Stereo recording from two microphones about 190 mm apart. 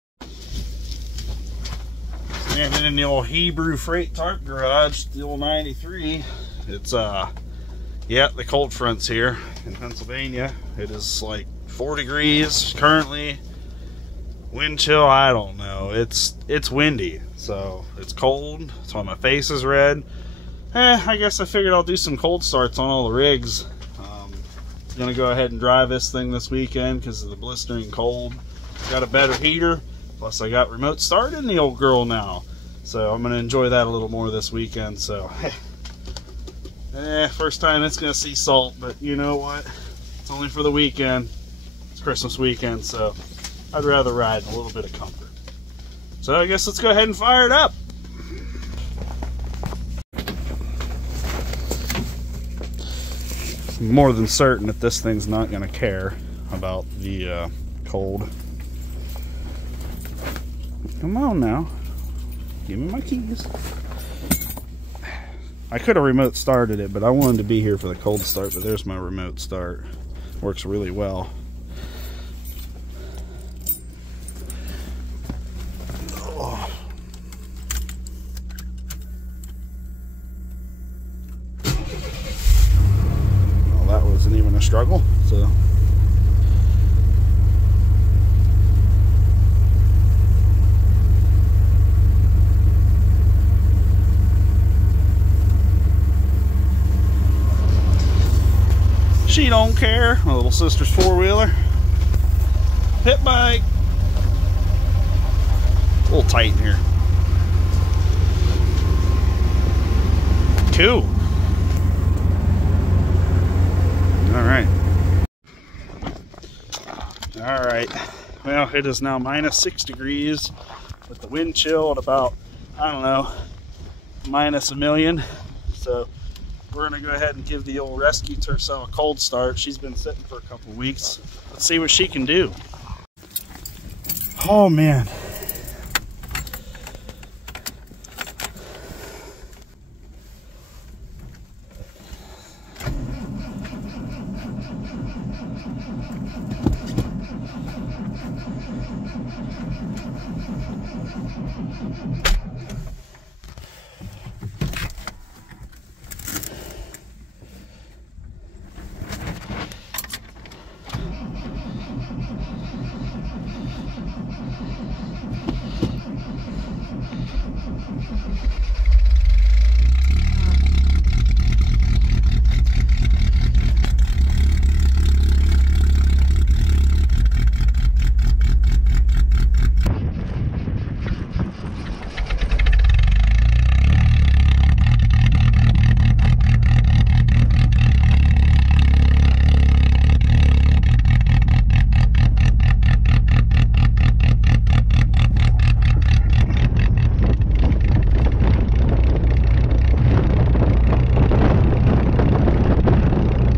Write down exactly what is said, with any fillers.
And then in the old Hebrew Freight Tarp Garage, the old ninety-three, it's uh yeah, the cold front's here in Pennsylvania. It is like four degrees currently. Wind chill, I don't know. It's it's windy, so it's cold. That's why my face is red. Eh, I guess I figured I'll do some cold starts on all the rigs. Um, gonna go ahead and drive this thing this weekend because of the blistering cold. Got a better heater, plus I got remote start in the old girl now. So I'm gonna enjoy that a little more this weekend. So, eh, first time it's gonna see salt, but you know what? It's only for the weekend. It's Christmas weekend, so I'd rather ride in a little bit of comfort. So I guess let's go ahead and fire it up. I'm more than certain that this thing's not going to care about the uh, cold. Come on now. Give me my keys. I could have remote started it, but I wanted to be here for the cold start, but there's my remote start. Works really well. Even a struggle, so she don't care. My little sister's four-wheeler pit bike. A little tight in here. Cool. All right. All right. Well, it is now minus six degrees with the wind chill at about, I don't know, minus a million. So we're going to go ahead and give the old Rescue Tercel a cold start. She's been sitting for a couple weeks. Let's see what she can do. Oh, man.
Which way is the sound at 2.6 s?
10° left (ahead or behind).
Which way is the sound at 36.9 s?
25° left (ahead or behind).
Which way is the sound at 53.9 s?
5° left (ahead or behind).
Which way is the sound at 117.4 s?
10° left (ahead or behind).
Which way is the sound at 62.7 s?
15° right (ahead or behind).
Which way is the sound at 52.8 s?
20° left (ahead or behind).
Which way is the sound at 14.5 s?
Centre (ahead or behind).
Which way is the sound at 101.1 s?
15° left (ahead or behind).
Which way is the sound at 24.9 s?
15° left (ahead or behind).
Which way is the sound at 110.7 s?
10° right (ahead or behind).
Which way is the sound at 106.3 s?
5° left (ahead or behind).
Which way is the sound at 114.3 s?
5° left (ahead or behind).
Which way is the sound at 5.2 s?
25° left (ahead or behind).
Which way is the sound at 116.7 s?
5° right (ahead or behind).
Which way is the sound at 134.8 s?
10° right (ahead or behind).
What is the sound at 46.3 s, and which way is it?
Speech, 20° left (ahead or behind).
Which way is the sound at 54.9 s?
10° right (ahead or behind).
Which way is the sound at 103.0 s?
30° left (ahead or behind).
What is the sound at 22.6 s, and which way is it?
Speech, 15° left (ahead or behind).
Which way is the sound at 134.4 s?
5° left (ahead or behind).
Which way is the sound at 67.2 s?
30° right (ahead or behind).